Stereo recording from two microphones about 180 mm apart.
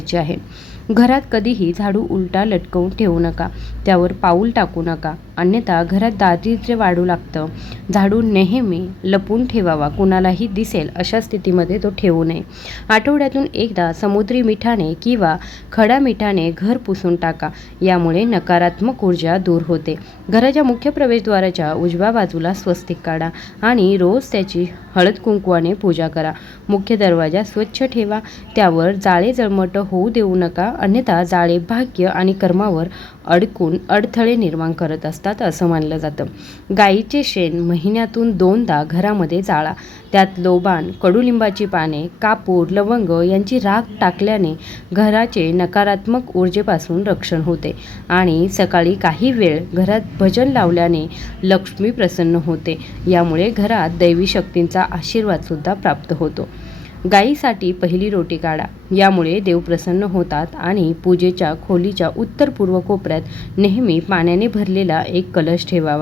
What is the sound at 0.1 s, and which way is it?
A woman's voice, 10° left (ahead or behind).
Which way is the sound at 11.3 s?
20° left (ahead or behind).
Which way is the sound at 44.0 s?
10° left (ahead or behind).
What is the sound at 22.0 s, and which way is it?
A woman's voice, 10° left (ahead or behind).